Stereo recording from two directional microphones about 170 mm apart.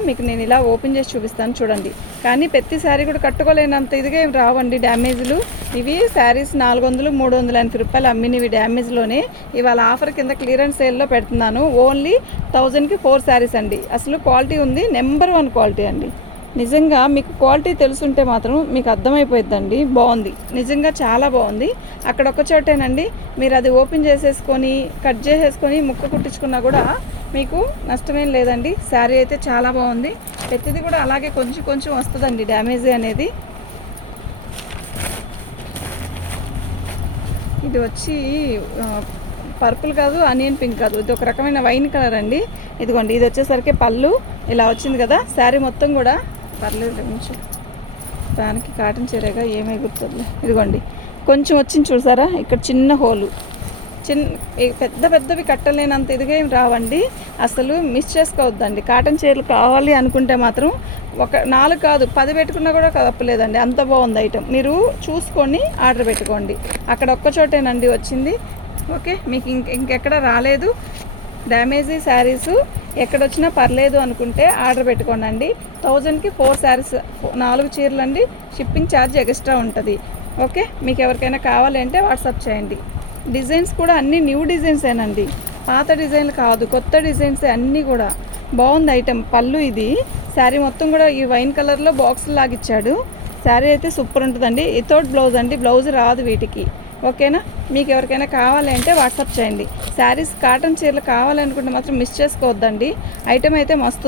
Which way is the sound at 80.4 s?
60° left (ahead or behind).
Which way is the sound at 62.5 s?
65° left (ahead or behind).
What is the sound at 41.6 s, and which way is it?
Speech, 60° left (ahead or behind).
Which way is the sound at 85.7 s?
60° left (ahead or behind).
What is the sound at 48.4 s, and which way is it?
Speech, 65° left (ahead or behind).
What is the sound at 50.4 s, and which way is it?
Speech, 55° left (ahead or behind).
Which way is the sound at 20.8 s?
50° left (ahead or behind).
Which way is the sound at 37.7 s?
65° left (ahead or behind).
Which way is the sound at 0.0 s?
55° left (ahead or behind).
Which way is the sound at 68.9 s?
70° left (ahead or behind).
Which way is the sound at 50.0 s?
45° left (ahead or behind).